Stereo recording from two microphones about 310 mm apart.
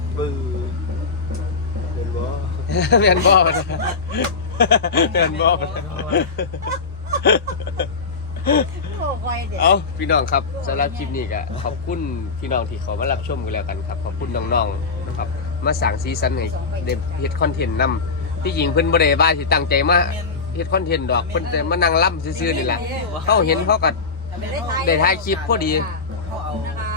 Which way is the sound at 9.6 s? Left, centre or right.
Left.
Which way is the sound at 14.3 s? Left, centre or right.
Left.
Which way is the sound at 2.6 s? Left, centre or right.
Left.